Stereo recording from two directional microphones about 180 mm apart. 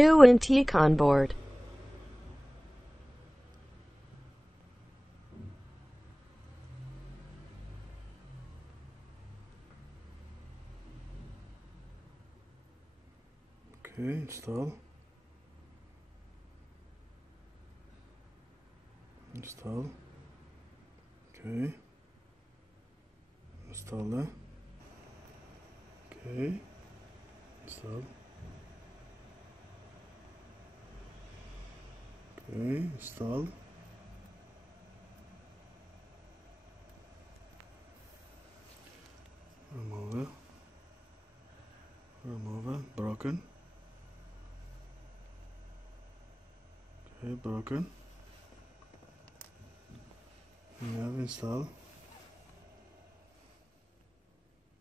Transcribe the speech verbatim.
New Anticon board. Okay, install. Install. Okay. Install that. Okay. Install. Okay, install. Remove it. Remove it. Broken. Okay, broken. We have installed.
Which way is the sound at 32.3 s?
10° right (ahead or behind).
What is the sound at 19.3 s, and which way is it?
Speech, 15° right (ahead or behind).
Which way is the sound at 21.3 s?
15° right (ahead or behind).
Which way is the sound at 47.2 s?
5° right (ahead or behind).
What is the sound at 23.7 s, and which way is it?
Speech, 15° right (ahead or behind).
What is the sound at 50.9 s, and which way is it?
Speech, 10° right (ahead or behind).